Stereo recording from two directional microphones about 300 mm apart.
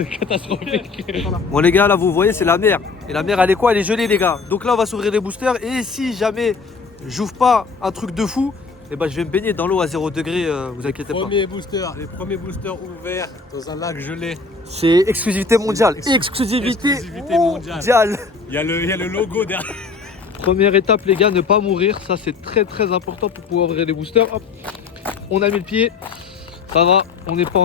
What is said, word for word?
Catastrophique. Bon les gars, là vous voyez c'est la mer. Et la mer elle est quoi? Elle est gelée les gars. Donc là on va s'ouvrir des boosters. Et si jamais j'ouvre pas un truc de fou, et bah je vais me baigner dans l'eau à zéro degré, euh, vous inquiétez Premier pas. Booster, les premiers boosters ouverts dans un lac gelé. C'est exclusivité mondiale. Exclusivité, exclusivité mondiale. mondiale. Il y a le, il y a le logo derrière. Première étape les gars, ne pas mourir. Ça c'est très très important pour pouvoir ouvrir les boosters. Hop. On a mis le pied. Ça va, on n'est pas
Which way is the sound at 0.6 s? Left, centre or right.
Centre.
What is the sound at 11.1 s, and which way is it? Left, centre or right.
Speech, centre.